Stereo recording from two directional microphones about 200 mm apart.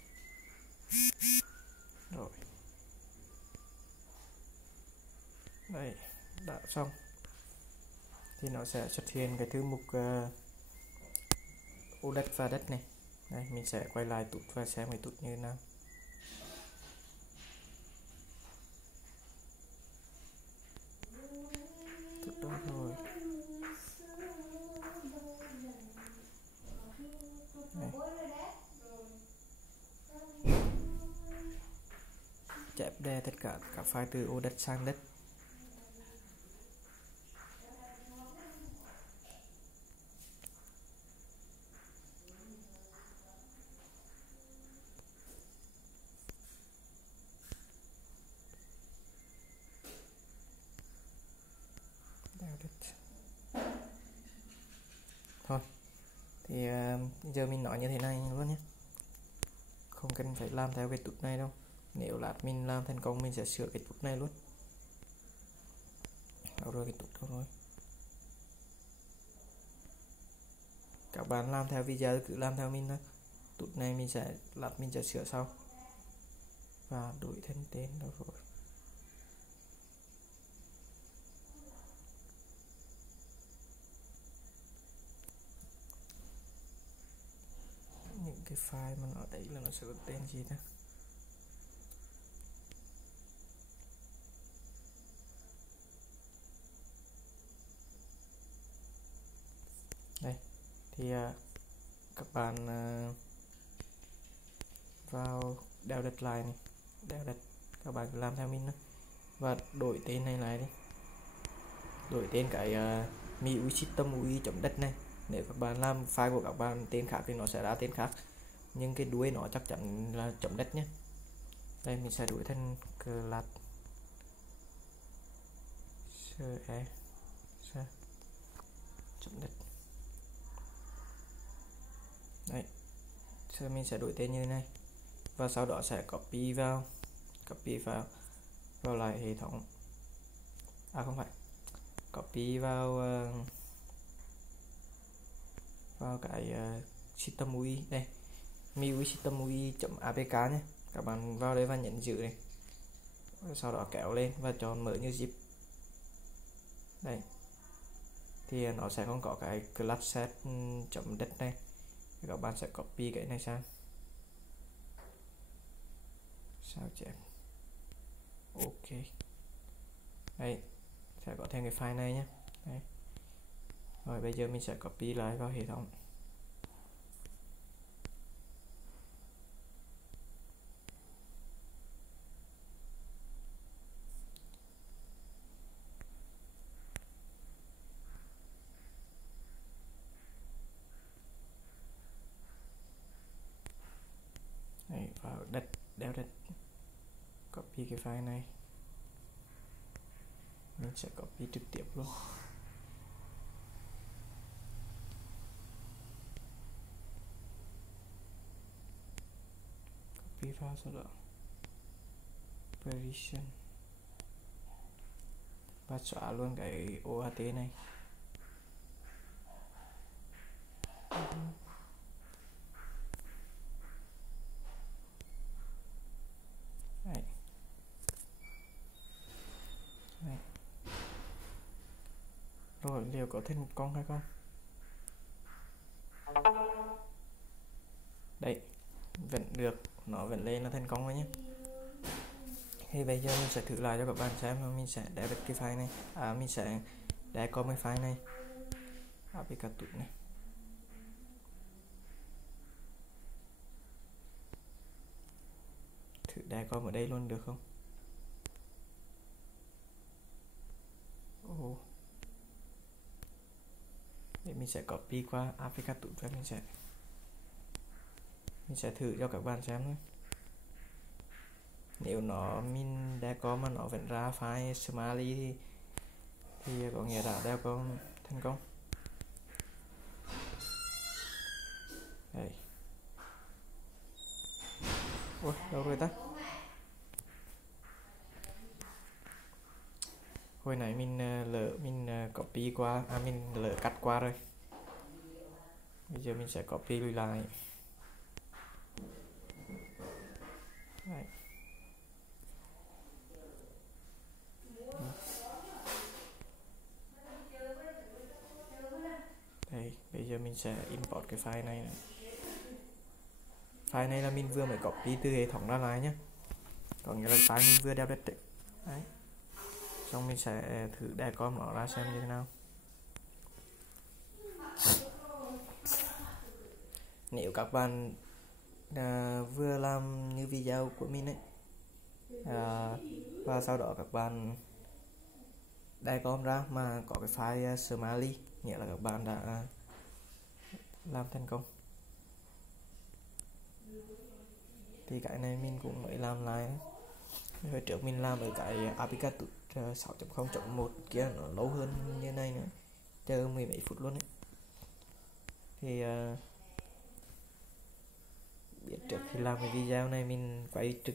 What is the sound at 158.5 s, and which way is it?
Speech, 10° left (ahead or behind).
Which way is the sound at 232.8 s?
5° left (ahead or behind).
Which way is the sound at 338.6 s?
15° left (ahead or behind).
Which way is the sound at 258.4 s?
10° right (ahead or behind).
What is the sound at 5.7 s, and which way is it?
Cricket, 10° left (ahead or behind).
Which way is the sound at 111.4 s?
15° right (ahead or behind).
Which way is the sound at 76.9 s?
10° left (ahead or behind).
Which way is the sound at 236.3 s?
40° left (ahead or behind).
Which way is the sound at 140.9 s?
5° left (ahead or behind).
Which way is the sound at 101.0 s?
10° left (ahead or behind).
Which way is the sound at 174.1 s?
10° left (ahead or behind).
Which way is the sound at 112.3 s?
10° left (ahead or behind).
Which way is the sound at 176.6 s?
20° right (ahead or behind).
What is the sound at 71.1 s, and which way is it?
Speech, 10° left (ahead or behind).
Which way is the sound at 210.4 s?
Centre (ahead or behind).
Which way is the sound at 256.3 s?
Centre (ahead or behind).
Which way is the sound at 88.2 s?
10° left (ahead or behind).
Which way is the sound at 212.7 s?
5° right (ahead or behind).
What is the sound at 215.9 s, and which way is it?
Speech, 5° left (ahead or behind).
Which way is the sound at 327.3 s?
10° left (ahead or behind).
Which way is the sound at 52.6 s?
10° left (ahead or behind).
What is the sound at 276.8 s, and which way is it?
Speech, 5° left (ahead or behind).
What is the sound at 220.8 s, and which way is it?
Music, 5° left (ahead or behind).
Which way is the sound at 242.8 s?
Centre (ahead or behind).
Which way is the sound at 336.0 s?
15° left (ahead or behind).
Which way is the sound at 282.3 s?
10° left (ahead or behind).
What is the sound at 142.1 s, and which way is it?
Speech, 5° left (ahead or behind).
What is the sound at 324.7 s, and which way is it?
Speech, 20° left (ahead or behind).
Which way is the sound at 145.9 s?
10° left (ahead or behind).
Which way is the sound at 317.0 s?
15° left (ahead or behind).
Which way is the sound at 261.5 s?
10° left (ahead or behind).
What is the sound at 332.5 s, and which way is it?
Speech, 15° left (ahead or behind).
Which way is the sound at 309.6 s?
Centre (ahead or behind).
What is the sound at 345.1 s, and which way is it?
Speech, 10° left (ahead or behind).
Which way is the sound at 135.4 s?
5° left (ahead or behind).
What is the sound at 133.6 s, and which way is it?
Speech, 10° left (ahead or behind).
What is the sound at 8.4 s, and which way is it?
Speech, 15° left (ahead or behind).